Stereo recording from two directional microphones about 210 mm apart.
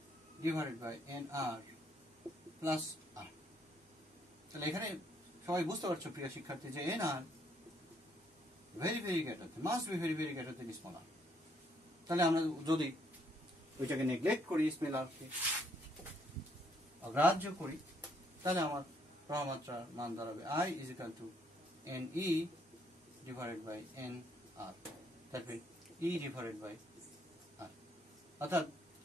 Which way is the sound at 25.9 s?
10° right (ahead or behind).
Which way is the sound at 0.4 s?
15° right (ahead or behind).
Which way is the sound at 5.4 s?
15° right (ahead or behind).